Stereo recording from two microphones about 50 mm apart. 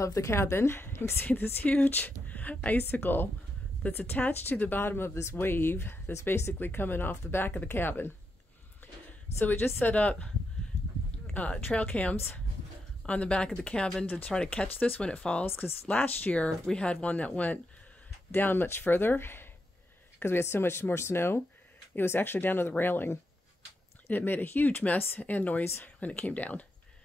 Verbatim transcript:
of the cabin. You can see this huge icicle that's attached to the bottom of this wave that's basically coming off the back of the cabin. So we just set up uh, trail cams on the back of the cabin to try to catch this when it falls, because last year we had one that went down much further because we had so much more snow. It was actually down to the railing, and it made a huge mess and noise when it came down.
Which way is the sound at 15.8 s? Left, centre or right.
Left.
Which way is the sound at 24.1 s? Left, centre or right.
Left.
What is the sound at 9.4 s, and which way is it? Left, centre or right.
A woman's voice, left.